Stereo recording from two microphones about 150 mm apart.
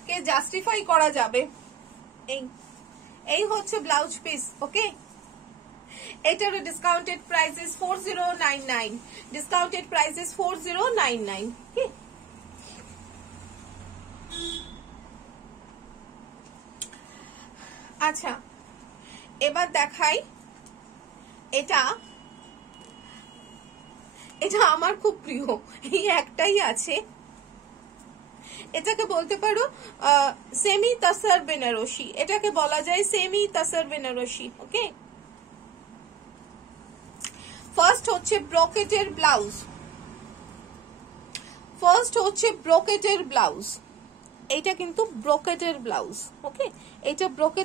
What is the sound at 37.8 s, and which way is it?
A woman's voice, 20° left (ahead or behind).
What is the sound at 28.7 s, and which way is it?
A woman's voice, 15° left (ahead or behind).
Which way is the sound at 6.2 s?
15° left (ahead or behind).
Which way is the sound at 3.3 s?
15° left (ahead or behind).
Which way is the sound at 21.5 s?
15° left (ahead or behind).